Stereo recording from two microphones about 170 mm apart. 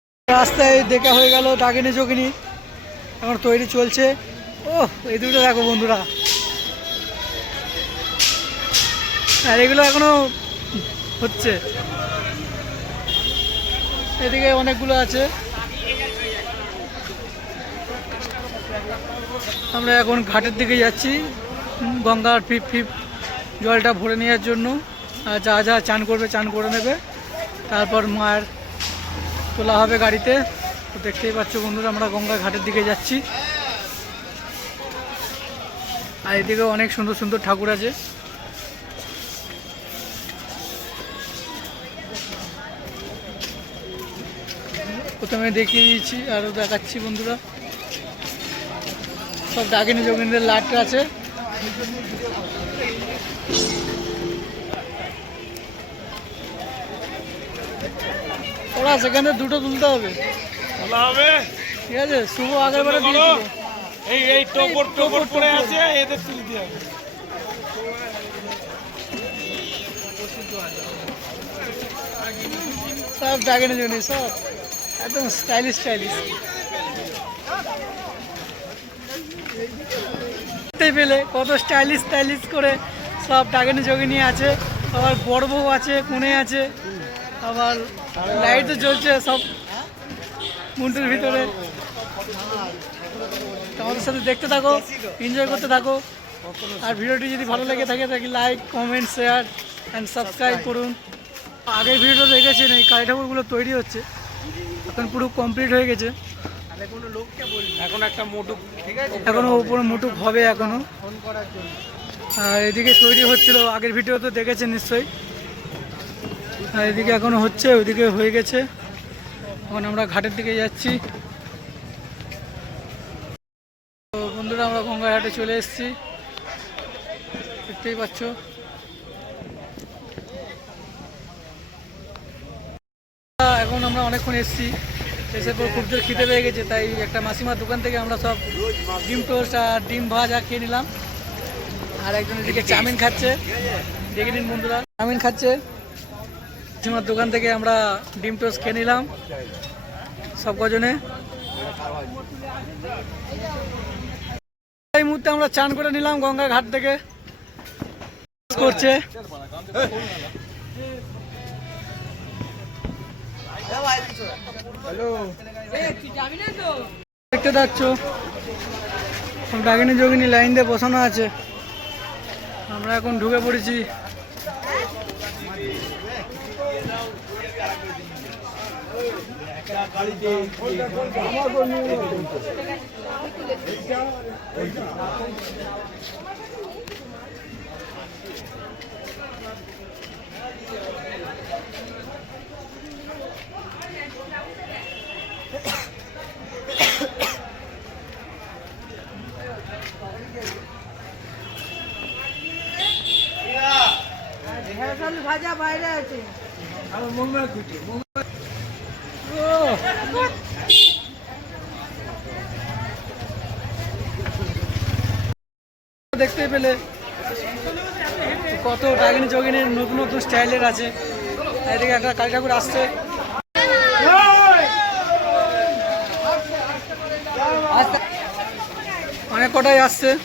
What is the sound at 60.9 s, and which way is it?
Speech, 45° right (ahead or behind).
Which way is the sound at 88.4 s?
Centre (ahead or behind).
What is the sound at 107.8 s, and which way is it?
Speech, 30° right (ahead or behind).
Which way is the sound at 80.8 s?
5° right (ahead or behind).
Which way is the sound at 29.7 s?
5° right (ahead or behind).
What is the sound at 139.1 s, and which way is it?
Speech, centre (ahead or behind).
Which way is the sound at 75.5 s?
5° right (ahead or behind).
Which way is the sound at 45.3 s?
Centre (ahead or behind).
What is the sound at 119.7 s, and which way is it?
Speech, centre (ahead or behind).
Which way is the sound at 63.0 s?
55° right (ahead or behind).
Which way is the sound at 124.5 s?
Centre (ahead or behind).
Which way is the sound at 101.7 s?
10° right (ahead or behind).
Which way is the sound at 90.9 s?
Centre (ahead or behind).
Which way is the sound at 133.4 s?
Centre (ahead or behind).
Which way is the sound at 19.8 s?
5° right (ahead or behind).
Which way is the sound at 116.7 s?
10° right (ahead or behind).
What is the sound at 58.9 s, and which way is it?
Speech, centre (ahead or behind).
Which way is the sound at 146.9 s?
Centre (ahead or behind).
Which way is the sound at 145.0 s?
25° right (ahead or behind).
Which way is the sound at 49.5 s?
Centre (ahead or behind).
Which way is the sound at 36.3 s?
5° right (ahead or behind).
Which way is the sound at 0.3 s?
15° right (ahead or behind).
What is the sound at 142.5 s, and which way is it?
Speech, 15° right (ahead or behind).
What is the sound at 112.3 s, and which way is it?
Speech, 15° right (ahead or behind).